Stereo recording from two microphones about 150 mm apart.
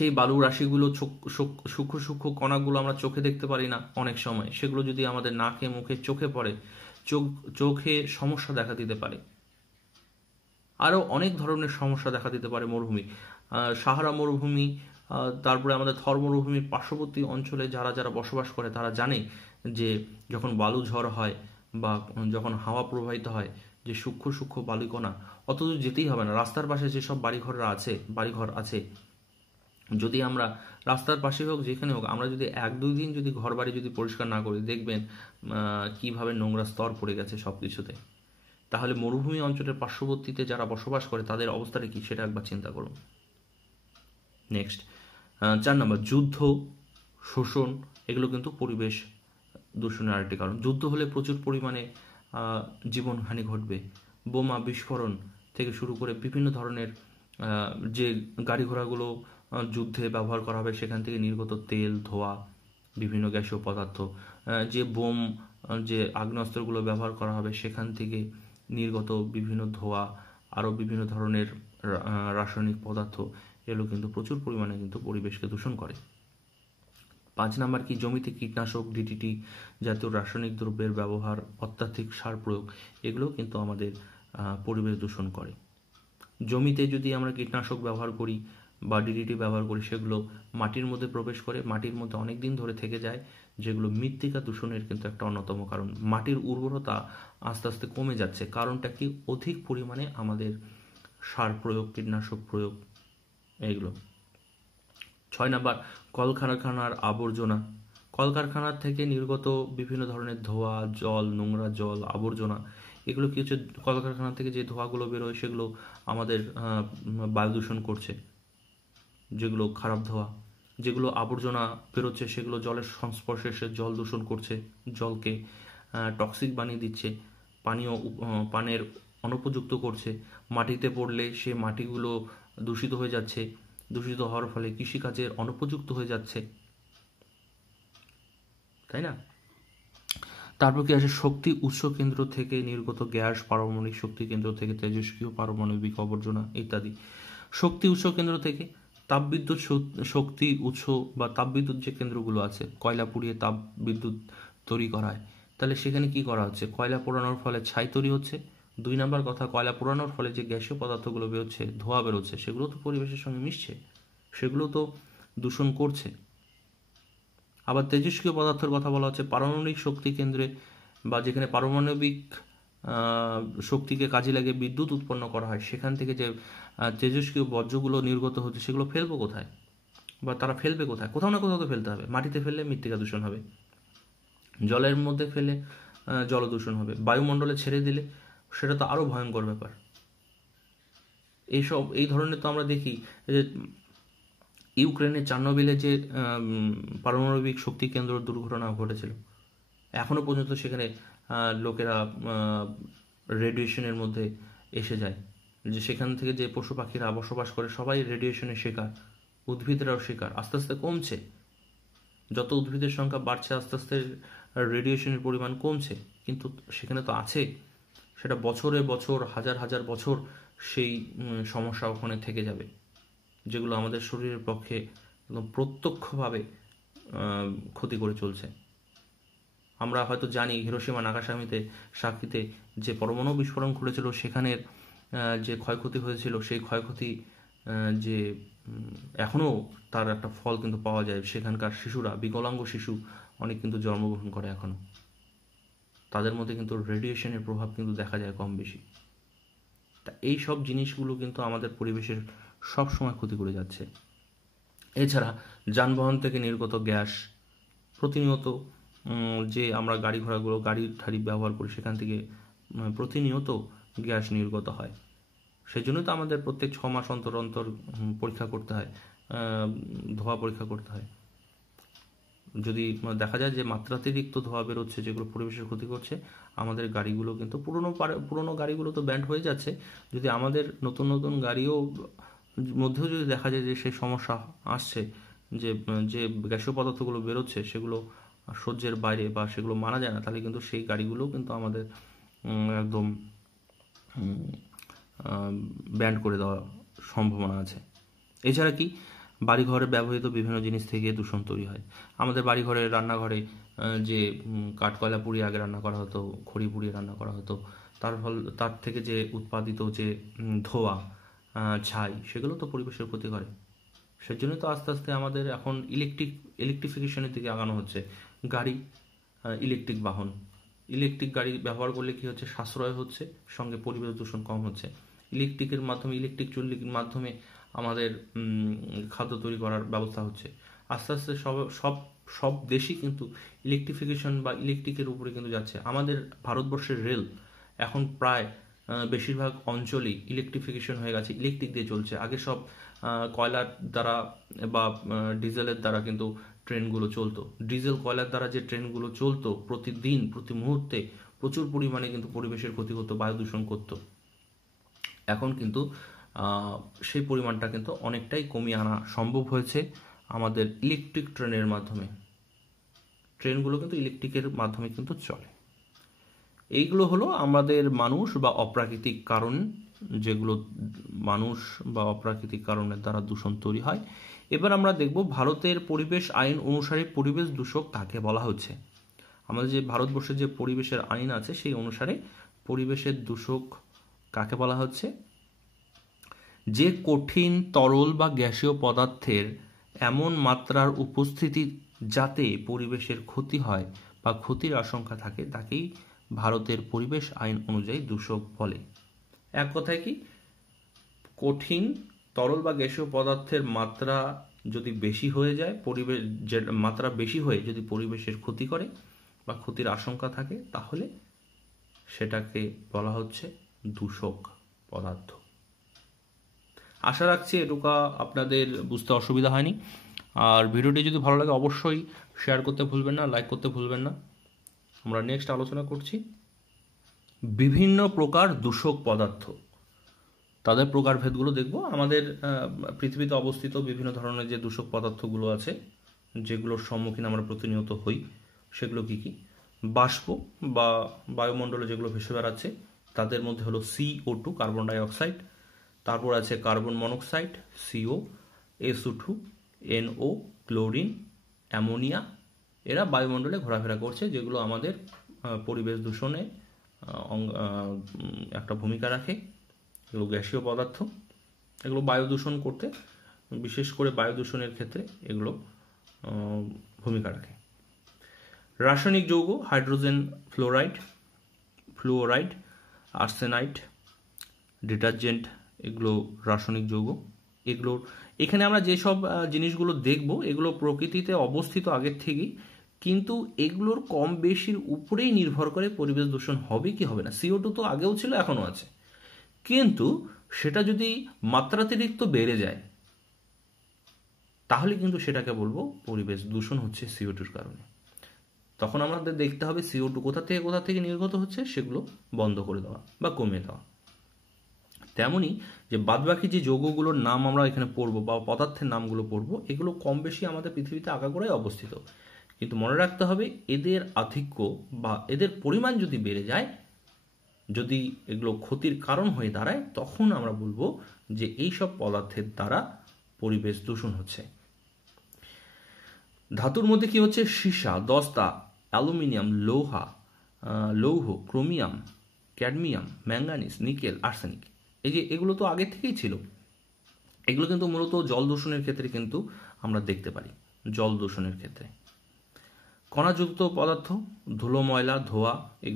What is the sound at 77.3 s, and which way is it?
A man's voice, 15° left (ahead or behind).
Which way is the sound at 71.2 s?
15° left (ahead or behind).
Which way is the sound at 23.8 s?
15° left (ahead or behind).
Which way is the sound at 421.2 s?
20° left (ahead or behind).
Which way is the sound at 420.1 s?
70° left (ahead or behind).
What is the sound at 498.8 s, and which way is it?
A man's voice, 20° left (ahead or behind).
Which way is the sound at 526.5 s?
20° left (ahead or behind).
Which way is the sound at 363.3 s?
15° left (ahead or behind).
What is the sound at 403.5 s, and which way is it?
Speech, 15° left (ahead or behind).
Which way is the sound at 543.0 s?
20° left (ahead or behind).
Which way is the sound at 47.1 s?
15° left (ahead or behind).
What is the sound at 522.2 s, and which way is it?
A man's voice, 15° left (ahead or behind).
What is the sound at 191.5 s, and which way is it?
Speech, 15° left (ahead or behind).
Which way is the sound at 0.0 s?
15° left (ahead or behind).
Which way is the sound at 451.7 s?
15° left (ahead or behind).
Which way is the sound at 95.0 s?
10° left (ahead or behind).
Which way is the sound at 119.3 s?
15° left (ahead or behind).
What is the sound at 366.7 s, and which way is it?
Speech, 20° left (ahead or behind).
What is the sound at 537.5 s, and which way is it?
A man's voice, 20° left (ahead or behind).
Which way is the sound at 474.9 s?
20° left (ahead or behind).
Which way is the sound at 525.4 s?
15° left (ahead or behind).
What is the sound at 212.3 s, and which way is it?
Speech, 10° left (ahead or behind).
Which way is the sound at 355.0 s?
10° left (ahead or behind).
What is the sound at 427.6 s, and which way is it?
A man's voice, 20° left (ahead or behind).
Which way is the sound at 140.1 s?
30° left (ahead or behind).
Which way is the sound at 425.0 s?
5° left (ahead or behind).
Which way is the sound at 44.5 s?
15° left (ahead or behind).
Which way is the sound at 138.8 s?
15° left (ahead or behind).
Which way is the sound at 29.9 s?
15° left (ahead or behind).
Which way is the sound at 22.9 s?
10° left (ahead or behind).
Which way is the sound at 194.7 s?
15° left (ahead or behind).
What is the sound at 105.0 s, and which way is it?
Speech, 15° left (ahead or behind).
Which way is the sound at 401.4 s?
15° left (ahead or behind).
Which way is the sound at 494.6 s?
10° left (ahead or behind).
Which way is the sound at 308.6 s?
15° left (ahead or behind).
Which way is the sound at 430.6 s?
30° left (ahead or behind).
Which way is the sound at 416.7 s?
15° left (ahead or behind).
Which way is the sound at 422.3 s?
25° left (ahead or behind).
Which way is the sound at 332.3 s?
15° left (ahead or behind).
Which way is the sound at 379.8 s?
20° left (ahead or behind).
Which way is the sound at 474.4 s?
20° left (ahead or behind).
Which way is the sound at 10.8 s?
15° left (ahead or behind).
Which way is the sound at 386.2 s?
15° left (ahead or behind).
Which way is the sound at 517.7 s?
10° left (ahead or behind).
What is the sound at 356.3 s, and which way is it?
Speech, 15° left (ahead or behind).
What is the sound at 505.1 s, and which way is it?
A man's voice, 15° left (ahead or behind).